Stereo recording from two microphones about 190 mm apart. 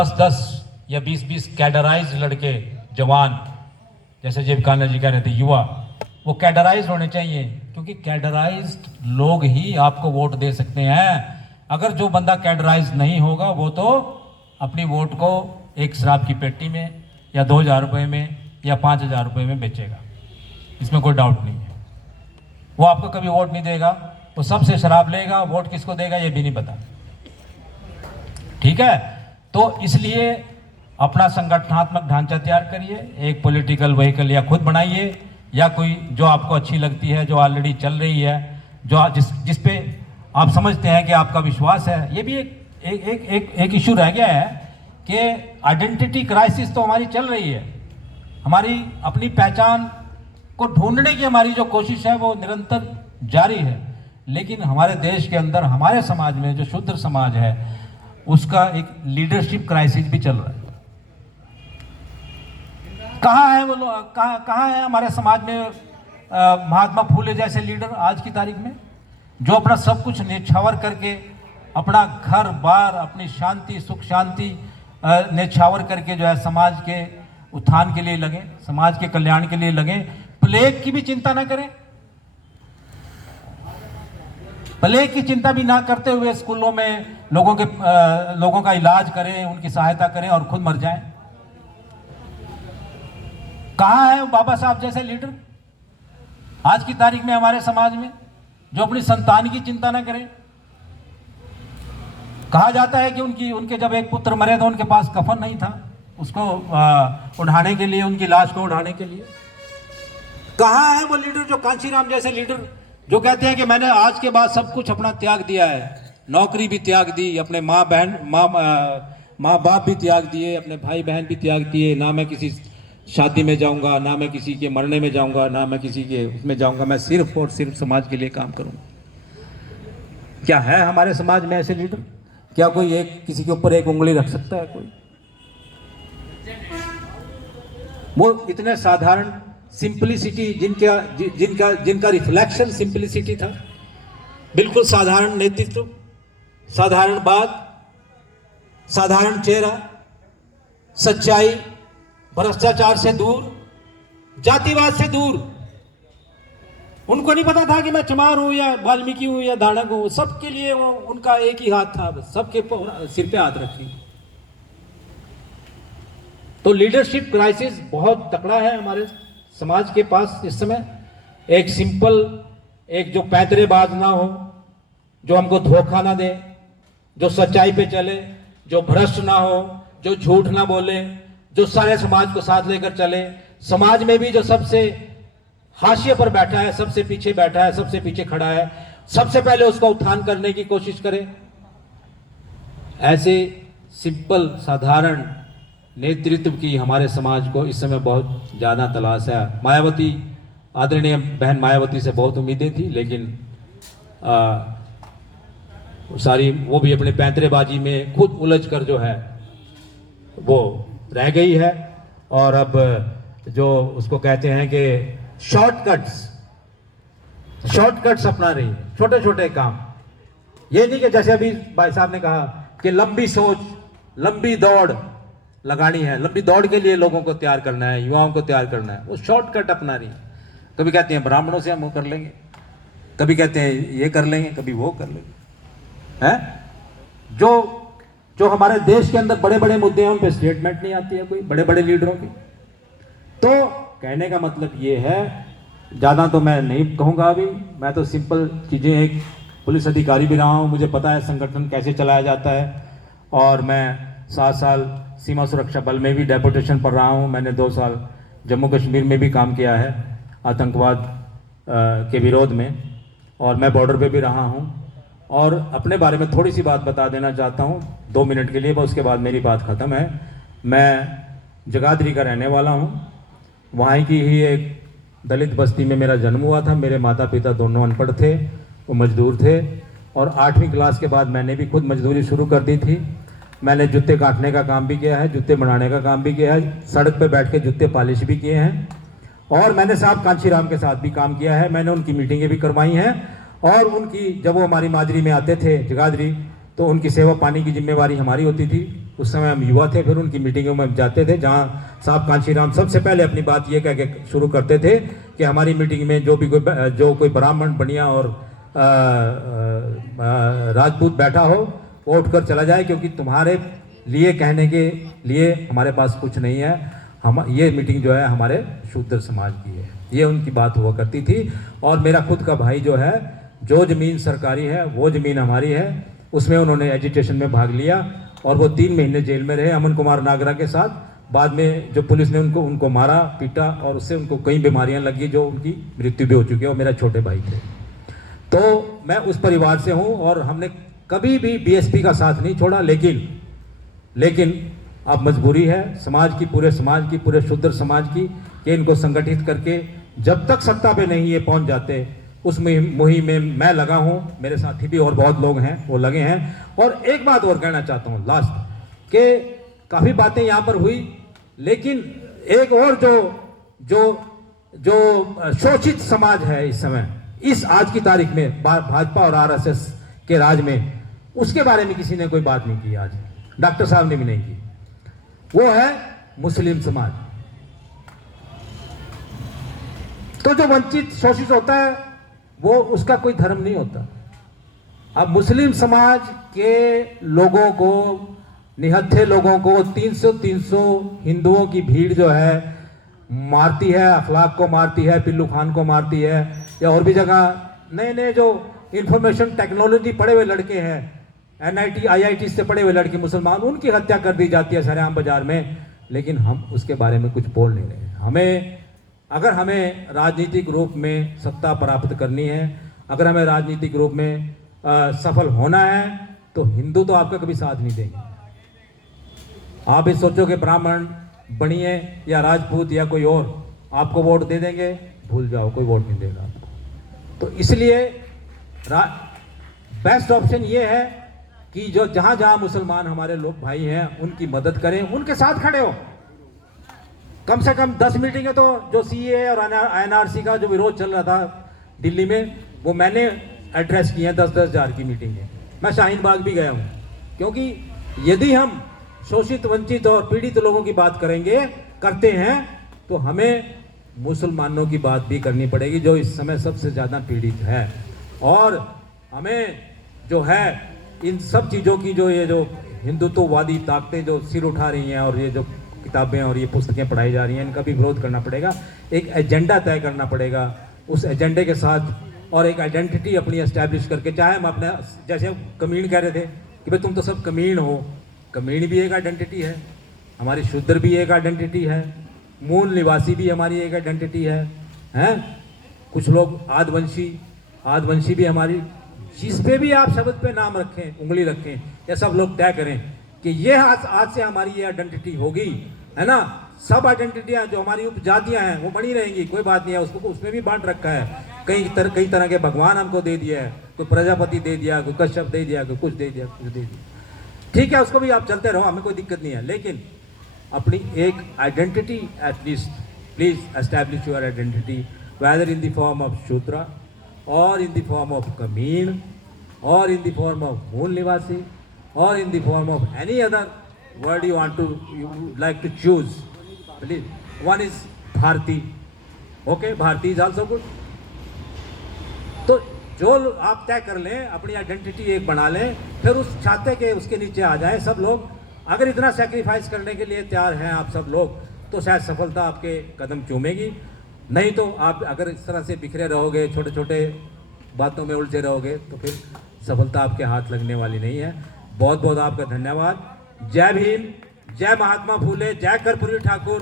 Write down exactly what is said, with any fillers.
दस दस या बीस बीस कैडराइज लड़के जवान, जैसे जेब खान जी कह रहे थे युवा, वो कैडराइज होने चाहिए, क्योंकि कैडराइज लोग ही आपको वोट दे सकते हैं। अगर जो बंदा कैडराइज नहीं होगा वो तो अपनी वोट को एक शराब की पेटी में या दो हज़ार रुपये में या पाँच हज़ार रुपये में बेचेगा, इसमें कोई डाउट नहीं है। वो आपको कभी वोट नहीं देगा, वो सबसे शराब लेगा, वोट किसको देगा ये भी नहीं पता। ठीक है, तो इसलिए अपना संगठनात्मक ढांचा तैयार करिए, एक पॉलिटिकल व्हीकल या खुद बनाइए या कोई जो आपको अच्छी लगती है, जो ऑलरेडी चल रही है, जो जिस जिस पे आप समझते हैं कि आपका विश्वास है। ये भी एक एक एक एक, एक इशू रह गया है कि आइडेंटिटी क्राइसिस तो हमारी चल रही है, हमारी अपनी पहचान को ढूंढने की हमारी जो कोशिश है वो निरंतर जारी है, लेकिन हमारे देश के अंदर, हमारे समाज में जो शूद्र समाज है उसका एक लीडरशिप क्राइसिस भी चल रहा है। कहाँ है वो लोग, कहाँ कहाँ है हमारे समाज में आ, महात्मा फूले जैसे लीडर आज की तारीख में, जो अपना सब कुछ न्यौछावर करके, अपना घर बार, अपनी शांति सुख शांति न्यौछावर करके जो है समाज के उत्थान के लिए लगे, समाज के कल्याण के लिए लगे, प्लेग की भी चिंता ना करें, प्लेग की चिंता भी ना करते हुए स्कूलों में लोगों के आ, लोगों का इलाज करें, उनकी सहायता करें और खुद मर जाएं। कहाँ है बाबा साहब जैसे लीडर आज की तारीख में हमारे समाज में, जो अपनी संतान की चिंता ना करें। कहा जाता है कि उनकी उनके जब एक पुत्र मरे तो उनके पास कफन नहीं था उसको आ, उठाने के लिए, उनकी लाश को उठाने के लिए। कहाँ है वो लीडर, जो कांशीराम जैसे लीडर जो कहते हैं कि मैंने आज के बाद सब कुछ अपना त्याग दिया है, नौकरी भी त्याग दी, अपने माँ बहन माँ माँ बाप भी त्याग दिए, अपने भाई बहन भी त्याग दिए, ना मैं किसी शादी में जाऊंगा, ना मैं किसी के मरने में जाऊंगा, ना मैं किसी के उसमें जाऊंगा, मैं सिर्फ और सिर्फ समाज के लिए काम करूंगा। क्या है हमारे समाज में ऐसे लीडर? क्या कोई एक किसी के ऊपर एक उंगली रख सकता है कोई? वो इतने साधारण सिंपलिसिटी, जिनका जिनका जिनका रिफ्लेक्शन सिंपलिसिटी था, बिल्कुल साधारण नेतृत्व, साधारण बात, साधारण चेहरा, सच्चाई, भ्रष्टाचार से दूर, जातिवाद से दूर। उनको नहीं पता था कि मैं चमार हूं या वाल्मीकि हूं या दानक हूं, सबके लिए वो उनका एक ही हाथ था, बस सबके सिर पे हाथ रखी। तो लीडरशिप क्राइसिस बहुत तकड़ा है हमारे समाज के पास इस समय। एक सिंपल, एक जो पैंतरेबाज ना हो, जो हमको धोखा ना दे, जो सच्चाई पे चले, जो भ्रष्ट ना हो, जो झूठ ना बोले, जो सारे समाज को साथ लेकर चले। समाज में भी जो सबसे हाशिए पर बैठा है, सबसे पीछे बैठा है, सबसे पीछे खड़ा है, सबसे पहले उसका उत्थान करने की कोशिश करे। ऐसे सिंपल साधारण नेतृत्व की हमारे समाज को इस समय बहुत ज़्यादा तलाश है। मायावती, आदरणीय बहन मायावती से बहुत उम्मीदें थी, लेकिन आ, सारी वो भी अपने पैंतरेबाजी में खुद उलझ कर जो है वो रह गई है। और अब जो उसको कहते हैं कि शॉर्टकट्स शॉर्टकट्स अपना रही है, छोटे छोटे काम। ये नहीं कि जैसे अभी भाई साहब ने कहा कि लंबी सोच, लंबी दौड़ लगानी है, लंबी दौड़ के लिए लोगों को तैयार करना है, युवाओं को तैयार करना है, वो शॉर्टकट अपना रही है। कभी कहते हैं ब्राह्मणों से हम वो कर लेंगे, कभी कहते हैं ये कर लेंगे, कभी वो कर लेंगे, हैं? जो जो हमारे देश के अंदर बड़े बड़े मुद्दे हैं उन पे स्टेटमेंट नहीं आती है कोई बड़े बड़े लीडरों की। तो कहने का मतलब ये है, ज़्यादा तो मैं नहीं कहूँगा अभी, मैं तो सिंपल चीज़ें, एक पुलिस अधिकारी भी रहा हूँ, मुझे पता है संगठन कैसे चलाया जाता है। और मैं सात साल सीमा सुरक्षा बल में भी डेपुटेशन पर रहा हूँ, मैंने दो साल जम्मू कश्मीर में भी काम किया है आतंकवाद के विरोध में, और मैं बॉर्डर पे भी रहा हूँ। और अपने बारे में थोड़ी सी बात बता देना चाहता हूँ दो मिनट के लिए, बस उसके बाद मेरी बात ख़त्म है। मैं जगाधरी का रहने वाला हूँ, वहाँ की ही एक दलित बस्ती में मेरा जन्म हुआ था। मेरे माता पिता दोनों अनपढ़ थे, वो मजदूर थे, और आठवीं क्लास के बाद मैंने भी खुद मजदूरी शुरू कर दी थी। मैंने जूते काटने का काम भी किया है, जूते बनाने का काम भी किया है, सड़क पर बैठ के जूते पॉलिश भी किए हैं। और मैंने साहब कांशीराम के साथ भी काम किया है, मैंने उनकी मीटिंगें भी करवाई हैं और उनकी जब वो हमारी माजरी में आते थे जगाधरी तो उनकी सेवा पानी की जिम्मेवारी हमारी होती थी। उस समय हम युवा थे, फिर उनकी मीटिंगों में जाते थे जहाँ साहब कांशीराम सबसे पहले अपनी बात ये कह के शुरू करते थे कि हमारी मीटिंग में जो भी कोई जो कोई ब्राह्मण बनिया और आ, आ, राजपूत बैठा हो वो उठकर चला जाए, क्योंकि तुम्हारे लिए कहने के लिए हमारे पास कुछ नहीं है, हम ये मीटिंग जो है हमारे शूद्र समाज की है। ये उनकी बात हुआ करती थी। और मेरा खुद का भाई जो है, जो ज़मीन सरकारी है वो ज़मीन हमारी है, उसमें उन्होंने एजिटेशन में भाग लिया और वो तीन महीने जेल में रहे अमन कुमार नागरा के साथ। बाद में जो पुलिस ने उनको उनको मारा पीटा और उससे उनको कई बीमारियां लगी, जो उनकी मृत्यु भी हो चुकी है। और मेरा छोटे भाई थे। तो मैं उस परिवार से हूँ और हमने कभी भी बीएसपी का साथ नहीं छोड़ा, लेकिन लेकिन अब मजबूरी है समाज की, पूरे समाज की, पूरे शूद्र समाज की, कि इनको संगठित करके जब तक सत्ता पे नहीं ये पहुंच जाते उस मुहिम में मैं लगा हूं, मेरे साथी भी और बहुत लोग हैं वो लगे हैं। और एक बात और कहना चाहता हूं लास्ट, कि काफ़ी बातें यहाँ पर हुई, लेकिन एक और जो जो जो शोषित समाज है इस समय, इस आज की तारीख में भाजपा और आरएसएस के राज में, उसके बारे में किसी ने कोई बात नहीं की। आज डॉक्टर साहब ने भी नहीं की। वो है मुस्लिम समाज। तो जो वंचित शोषित होता है वो उसका कोई धर्म नहीं होता। अब मुस्लिम समाज के लोगों को, निहत्थे लोगों को तीन सौ तीन सौ हिंदुओं की भीड़ जो है मारती है, अखलाक को मारती है, पिल्लू खान को मारती है, या और भी जगह नए नए जो इंफॉर्मेशन टेक्नोलॉजी पढ़े हुए लड़के हैं, एनआईटी आईआईटी से पढ़े हुए लड़के मुसलमान, उनकी हत्या कर दी जाती है सरेआम बाजार में। लेकिन हम उसके बारे में कुछ बोल नहीं रहे। हमें अगर हमें राजनीतिक रूप में सत्ता प्राप्त करनी है, अगर हमें राजनीतिक रूप में आ, सफल होना है, तो हिंदू तो आपका कभी साथ नहीं देंगे। आप इस सोचो कि ब्राह्मण बनिए या राजपूत या कोई और आपको वोट दे देंगे, भूल जाओ, कोई वोट नहीं देगा आपको। तो इसलिए बेस्ट ऑप्शन ये है कि जो जहां जहां मुसलमान हमारे लोग भाई हैं उनकी मदद करें, उनके साथ खड़े हो। कम से कम दस मीटिंगें तो जो सीए और एनआरसी का जो विरोध चल रहा था दिल्ली में, वो मैंने एड्रेस किए हैं। दस दस हज़ार की मीटिंगें। मैं शाहीन बाग भी गया हूँ, क्योंकि यदि हम शोषित, वंचित और पीड़ित लोगों की बात करेंगे करते हैं तो हमें मुसलमानों की बात भी करनी पड़ेगी, जो इस समय सबसे ज़्यादा पीड़ित है। और हमें जो है इन सब चीज़ों की, जो ये जो हिंदुत्ववादी ताकतें जो सिर उठा रही हैं और ये जो किताबें और ये पुस्तकें पढ़ाई जा रही हैं, इनका भी विरोध करना पड़ेगा। एक एजेंडा तय करना पड़ेगा, उस एजेंडे के साथ और एक आइडेंटिटी अपनी एस्टैब्लिश करके, चाहे हम अपने, जैसे कमीण कह रहे थे कि भाई तुम तो सब कमीण हो, कमीण भी एक आइडेंटिटी है हमारी, शूद्र भी एक आइडेंटिटी है, मूल निवासी भी हमारी एक आइडेंटिटी है, हैं कुछ लोग आदिवंशी, आदिवंशी भी हमारी, जिस पे भी आप शब्द पे नाम रखें, उंगली रखें, ये सब लोग तय करें कि ये आज आज से हमारी ये आइडेंटिटी होगी, है ना। सब आइडेंटिटियाँ जो हमारी उपजातियाँ हैं वो बनी रहेंगी, कोई बात नहीं है, उसको उसमें भी बांट रखा है। कई तरह कई तरह के भगवान हमको दे दिया है, कोई प्रजापति दे दिया, कोई कश्यप दे दिया, कोई कुछ दे दिया, कुछ दे दिया, ठीक है, उसको भी आप चलते रहो, हमें कोई दिक्कत नहीं है। लेकिन अपनी एक identity at least please establish your identity, weather in the form of शूद्रा और इन द फॉर्म ऑफ कमीण और इन द फॉर्म ऑफ मूल निवासी और in the form of any other word you want to, you like to choose, please. One is Bharti, okay, Bharti is also good. तो जो आप तय कर लें, अपनी आइडेंटिटी एक बना लें, फिर उस छाते के उसके नीचे आ जाएं सब लोग। अगर इतना सेक्रीफाइस करने के लिए तैयार हैं आप सब लोग, तो शायद सफलता आपके कदम चूमेगी। नहीं तो आप अगर इस तरह से बिखरे रहोगे, छोटे छोटे बातों में उलझे रहोगे, तो फिर सफलता आपके हाथ लगने वाली नहीं है। बहुत बहुत आपका धन्यवाद। जय भीम, जय महात्मा फूले, जय कर्पूरी ठाकुर।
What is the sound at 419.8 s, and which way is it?
A man's voice, 60° left (ahead or behind).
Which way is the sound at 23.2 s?
25° right (ahead or behind).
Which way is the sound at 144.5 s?
45° right (ahead or behind).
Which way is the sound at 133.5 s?
30° right (ahead or behind).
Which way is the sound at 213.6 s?
60° left (ahead or behind).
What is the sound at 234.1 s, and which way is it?
A man's voice, 50° left (ahead or behind).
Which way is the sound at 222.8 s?
65° left (ahead or behind).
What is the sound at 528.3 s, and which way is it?
A man's voice, 60° left (ahead or behind).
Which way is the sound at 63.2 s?
20° right (ahead or behind).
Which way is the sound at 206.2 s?
65° left (ahead or behind).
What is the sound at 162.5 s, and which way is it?
A man's voice, 60° left (ahead or behind).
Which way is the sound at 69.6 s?
20° right (ahead or behind).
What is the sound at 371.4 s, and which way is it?
A man's voice, 65° left (ahead or behind).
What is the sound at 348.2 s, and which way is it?
A man's voice, 60° left (ahead or behind).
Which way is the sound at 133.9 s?
20° right (ahead or behind).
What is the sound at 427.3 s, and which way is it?
A man's voice, 60° left (ahead or behind).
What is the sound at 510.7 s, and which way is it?
A man's voice, 60° left (ahead or behind).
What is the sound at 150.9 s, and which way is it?
A man's voice, 30° right (ahead or behind).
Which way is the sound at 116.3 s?
50° right (ahead or behind).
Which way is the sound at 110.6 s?
35° right (ahead or behind).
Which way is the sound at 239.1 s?
25° right (ahead or behind).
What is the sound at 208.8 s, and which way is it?
A man's voice, 65° left (ahead or behind).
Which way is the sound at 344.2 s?
60° left (ahead or behind).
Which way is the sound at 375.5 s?
60° left (ahead or behind).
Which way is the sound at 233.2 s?
70° left (ahead or behind).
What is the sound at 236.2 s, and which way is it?
A man's voice, 20° left (ahead or behind).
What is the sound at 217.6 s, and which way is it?
A man's voice, 70° left (ahead or behind).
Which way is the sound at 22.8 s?
25° right (ahead or behind).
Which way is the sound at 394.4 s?
60° left (ahead or behind).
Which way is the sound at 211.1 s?
65° left (ahead or behind).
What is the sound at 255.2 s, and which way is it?
A man's voice, 55° left (ahead or behind).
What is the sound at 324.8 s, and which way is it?
A man's voice, 55° left (ahead or behind).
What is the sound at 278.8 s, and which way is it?
A man's voice, 60° left (ahead or behind).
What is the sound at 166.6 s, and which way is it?
A man's voice, 65° left (ahead or behind).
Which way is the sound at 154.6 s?
35° right (ahead or behind).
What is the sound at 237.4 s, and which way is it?
A man's voice, 10° left (ahead or behind).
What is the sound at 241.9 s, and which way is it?
A man's voice, 55° right (ahead or behind).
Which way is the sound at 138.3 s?
55° right (ahead or behind).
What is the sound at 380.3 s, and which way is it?
A man's voice, 60° left (ahead or behind).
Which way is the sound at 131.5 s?
35° right (ahead or behind).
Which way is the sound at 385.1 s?
60° left (ahead or behind).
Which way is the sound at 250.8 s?
30° left (ahead or behind).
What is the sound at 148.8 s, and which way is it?
A man's voice, 35° right (ahead or behind).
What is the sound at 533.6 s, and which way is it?
A man's voice, 60° left (ahead or behind).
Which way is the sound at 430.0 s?
60° left (ahead or behind).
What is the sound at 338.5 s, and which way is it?
A man's voice, 60° left (ahead or behind).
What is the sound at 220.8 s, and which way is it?
A man's voice, 65° left (ahead or behind).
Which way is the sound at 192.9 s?
65° left (ahead or behind).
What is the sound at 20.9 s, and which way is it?
A man's voice, 25° right (ahead or behind).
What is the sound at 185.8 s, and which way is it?
A man's voice, 60° left (ahead or behind).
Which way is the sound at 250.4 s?
40° left (ahead or behind).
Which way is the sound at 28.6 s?
25° right (ahead or behind).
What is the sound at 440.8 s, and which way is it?
A man's voice, 60° left (ahead or behind).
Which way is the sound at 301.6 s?
60° left (ahead or behind).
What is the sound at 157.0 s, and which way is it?
A man's voice, 45° left (ahead or behind).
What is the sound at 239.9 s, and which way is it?
A man's voice, 40° right (ahead or behind).